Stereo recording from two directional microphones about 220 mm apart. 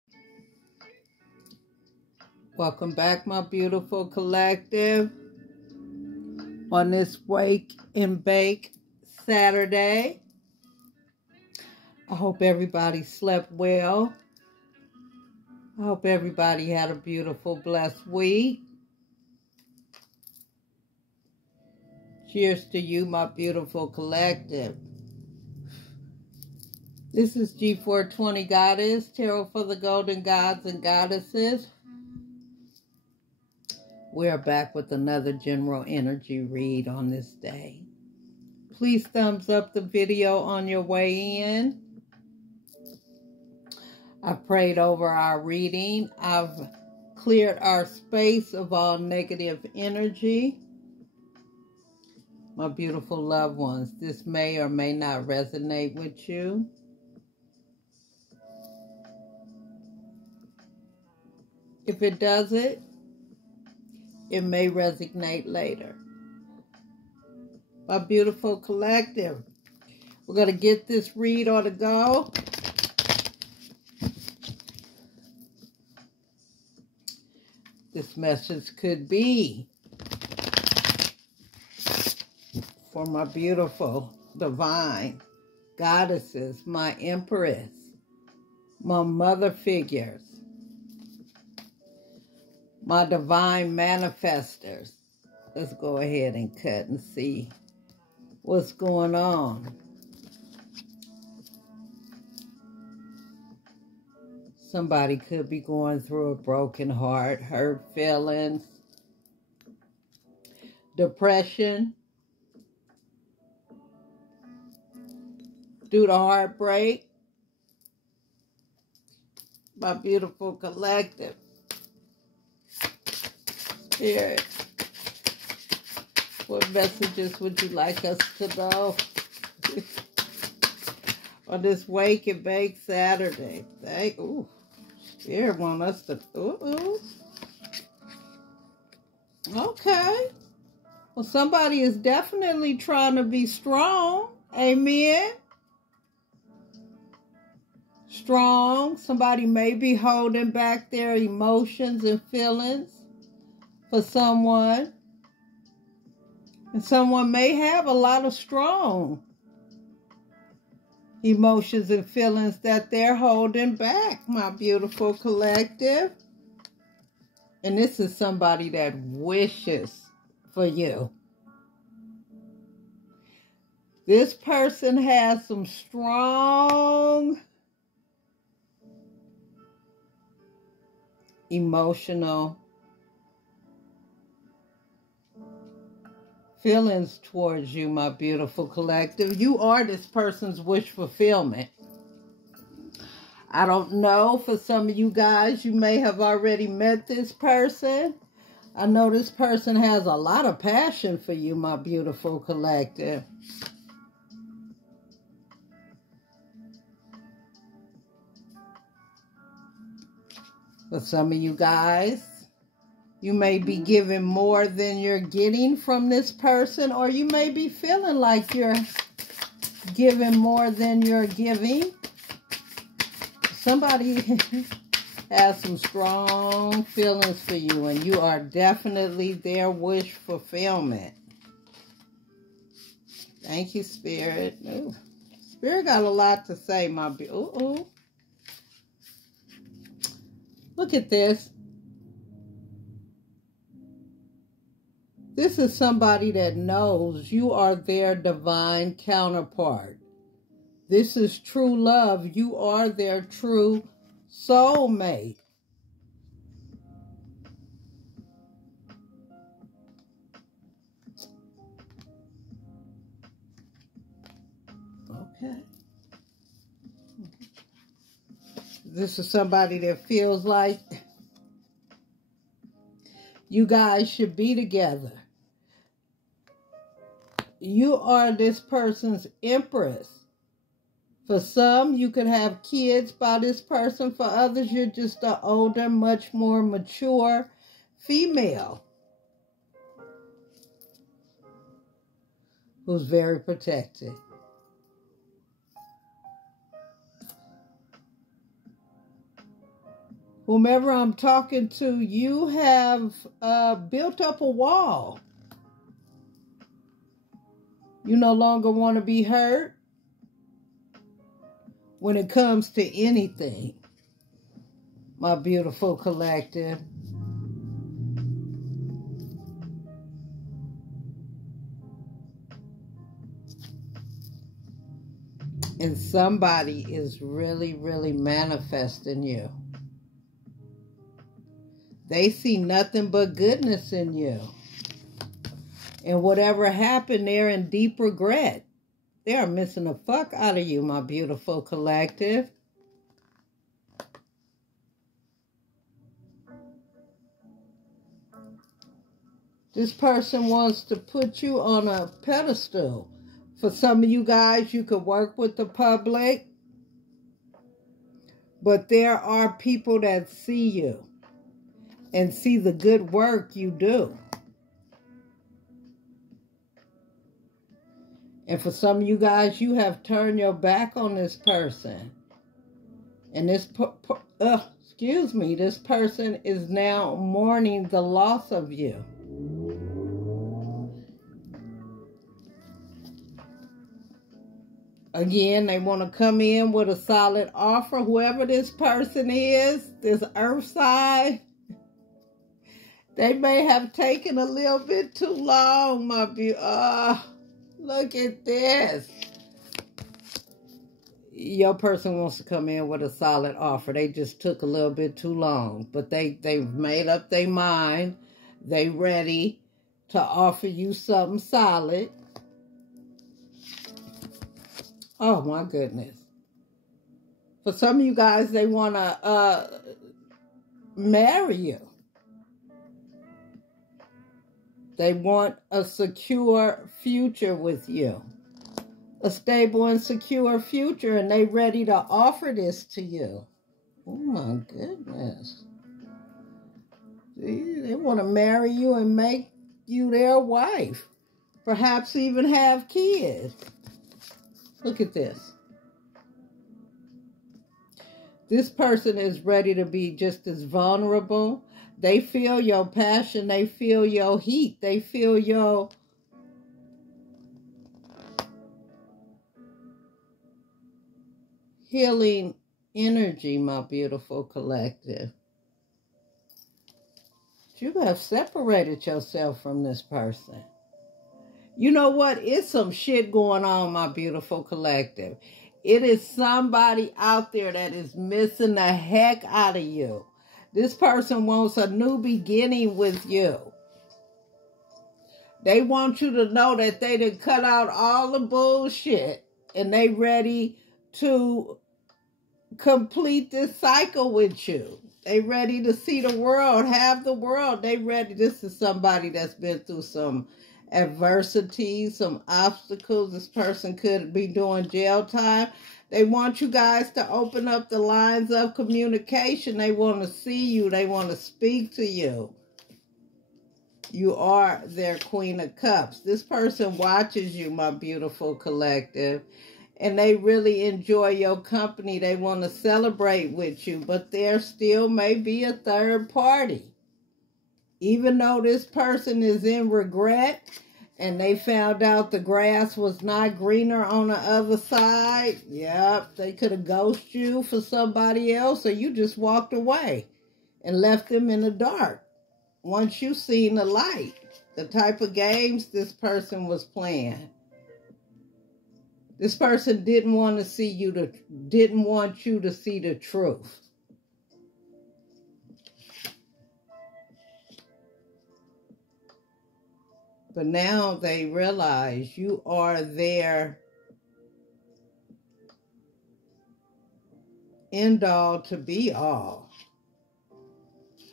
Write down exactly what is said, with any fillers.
Welcome back, my beautiful collective, on this Wake and Bake Saturday. I hope everybody slept well. I hope everybody had a beautiful, blessed week. Cheers to you, my beautiful collective. This is G four twenty Goddess, Tarot for the Golden Gods and Goddesses. We are back with another general energy read on this day. Please thumbs up the video on your way in. I've prayed over our reading. I've cleared our space of all negative energy. My beautiful loved ones, this may or may not resonate with you. If it doesn't, it may resonate later. My beautiful collective, we're going to get this read on the go. This message could be for my beautiful divine goddesses, my empress, my mother figures, my divine manifestors. Let's go ahead and cut and see what's going on. Somebody could be going through a broken heart, hurt feelings, depression due to heartbreak. My beautiful collective. Spirit, what messages would you like us to know on this Wake and Bake Saturday? Thank, ooh, Spirit want us to, ooh, ooh. Okay. Well, somebody is definitely trying to be strong. Amen. Strong. Somebody may be holding back their emotions and feelings for someone. And someone may have a lot of strong emotions and feelings that they're holding back, my beautiful collective. And this is somebody that wishes for you. This person has some strong emotional feelings towards you, my beautiful collective. You are this person's wish fulfillment. I don't know, for some of you guys, you may have already met this person. I know this person has a lot of passion for you, my beautiful collective. For some of you guys, you may be giving more than you're getting from this person, or you may be feeling like you're giving more than you're giving. Somebody has some strong feelings for you, and you are definitely their wish fulfillment. Thank you, Spirit. Ooh. Spirit got a lot to say, my be- ooh, ooh. Look at this. This is somebody that knows you are their divine counterpart. This is true love. You are their true soulmate. Okay. This is somebody that feels like you guys should be together. You are this person's empress. For some, you could have kids by this person. For others, you're just an older, much more mature female. who's very protected. Whomever I'm talking to, you have uh, built up a wall. You no longer want to be hurt when it comes to anything, my beautiful collective. And somebody is really, really manifesting you. They see nothing but goodness in you. And whatever happened, they're in deep regret. They are missing the fuck out of you, my beautiful collective. This person wants to put you on a pedestal. For some of you guys, you could work with the public. But there are people that see you and see the good work you do. And for some of you guys, you have turned your back on this person. And this, uh, excuse me, this person is now mourning the loss of you. Again, they want to come in with a solid offer. Whoever this person is, this earth side, they may have taken a little bit too long, my beautiful. Uh, look at this. Your person wants to come in with a solid offer. They just took a little bit too long. But they, they've made up their mind. They ready to offer you something solid. Oh, my goodness. For some of you guys, they want to uh, marry you. They want a secure future with you. A stable and secure future, and they ready to offer this to you. Oh, my goodness. See, they want to marry you and make you their wife. Perhaps even have kids. Look at this. This person is ready to be just as vulnerable. They feel your passion. They feel your heat. They feel your... healing energy, my beautiful collective. You have separated yourself from this person. You know what? It's some shit going on, my beautiful collective. It is somebody out there that is missing the heck out of you. This person wants a new beginning with you. They want you to know that they done cut out all the bullshit and they ready to complete this cycle with you. They ready to see the world, have the world. They ready. This is somebody that's been through some adversity, some obstacles. This person could be doing jail time. They want you guys to open up the lines of communication. They want to see you. They want to speak to you. You are their Queen of Cups. This person watches you, my beautiful collective, and they really enjoy your company. They want to celebrate with you, but there still may be a third party. Even though this person is in regret and they found out the grass was not greener on the other side, yep, they could have ghosted you for somebody else, or you just walked away and left them in the dark once you seen the light. The type of games this person was playing. This person didn't want to see you to, didn't want you to see the truth. But now they realize you are their end all to be all.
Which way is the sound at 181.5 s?
45° left (ahead or behind).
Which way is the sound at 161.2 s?
40° left (ahead or behind).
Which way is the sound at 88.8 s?
40° left (ahead or behind).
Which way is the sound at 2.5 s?
40° left (ahead or behind).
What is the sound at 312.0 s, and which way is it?
A man's voice, 45° left (ahead or behind).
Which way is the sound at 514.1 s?
45° left (ahead or behind).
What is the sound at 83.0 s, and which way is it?
Speech, 40° left (ahead or behind).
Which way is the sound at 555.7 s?
35° left (ahead or behind).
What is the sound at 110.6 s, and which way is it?
Speech, 40° left (ahead or behind).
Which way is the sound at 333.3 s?
45° left (ahead or behind).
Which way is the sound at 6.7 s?
20° left (ahead or behind).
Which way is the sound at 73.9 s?
35° left (ahead or behind).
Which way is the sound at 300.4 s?
40° left (ahead or behind).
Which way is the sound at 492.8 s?
45° left (ahead or behind).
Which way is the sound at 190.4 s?
35° left (ahead or behind).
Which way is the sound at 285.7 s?
45° left (ahead or behind).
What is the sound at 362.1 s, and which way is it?
Speech, 45° left (ahead or behind).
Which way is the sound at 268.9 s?
40° left (ahead or behind).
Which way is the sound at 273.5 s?
40° left (ahead or behind).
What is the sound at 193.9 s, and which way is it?
Speech, 35° left (ahead or behind).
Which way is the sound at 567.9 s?
40° left (ahead or behind).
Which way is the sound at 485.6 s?
40° left (ahead or behind).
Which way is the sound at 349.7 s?
40° left (ahead or behind).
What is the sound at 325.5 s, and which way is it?
Speech, 40° left (ahead or behind).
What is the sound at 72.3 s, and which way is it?
Typewriter, 30° left (ahead or behind).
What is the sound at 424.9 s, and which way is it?
Speech, 40° left (ahead or behind).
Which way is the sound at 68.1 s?
40° left (ahead or behind).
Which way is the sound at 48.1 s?
40° left (ahead or behind).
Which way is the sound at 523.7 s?
45° left (ahead or behind).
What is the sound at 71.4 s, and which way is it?
Speech, 40° left (ahead or behind).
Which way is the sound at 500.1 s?
40° left (ahead or behind).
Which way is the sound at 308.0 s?
40° left (ahead or behind).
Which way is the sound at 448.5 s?
40° left (ahead or behind).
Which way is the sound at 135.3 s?
40° left (ahead or behind).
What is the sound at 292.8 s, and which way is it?
Speech, 40° left (ahead or behind).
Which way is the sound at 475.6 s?
40° left (ahead or behind).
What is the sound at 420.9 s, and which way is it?
Speech, 40° left (ahead or behind).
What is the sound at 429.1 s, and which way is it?
Speech, 45° left (ahead or behind).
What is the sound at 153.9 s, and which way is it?
Speech, 40° left (ahead or behind).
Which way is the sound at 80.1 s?
30° left (ahead or behind).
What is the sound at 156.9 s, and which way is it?
Speech, 40° left (ahead or behind).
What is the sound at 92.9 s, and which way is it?
Speech, 40° left (ahead or behind).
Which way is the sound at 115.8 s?
45° left (ahead or behind).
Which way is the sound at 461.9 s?
45° left (ahead or behind).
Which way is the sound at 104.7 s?
40° left (ahead or behind).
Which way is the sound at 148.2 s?
40° left (ahead or behind).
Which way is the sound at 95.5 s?
45° left (ahead or behind).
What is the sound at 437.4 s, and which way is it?
Speech, 40° left (ahead or behind).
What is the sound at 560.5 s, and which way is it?
Speech, 45° left (ahead or behind).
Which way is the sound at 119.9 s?
40° left (ahead or behind).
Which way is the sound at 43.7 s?
40° left (ahead or behind).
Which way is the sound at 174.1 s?
40° left (ahead or behind).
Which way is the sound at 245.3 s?
40° left (ahead or behind).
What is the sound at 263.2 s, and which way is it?
Music, 5° right (ahead or behind).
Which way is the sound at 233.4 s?
40° left (ahead or behind).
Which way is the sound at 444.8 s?
40° left (ahead or behind).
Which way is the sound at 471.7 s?
35° left (ahead or behind).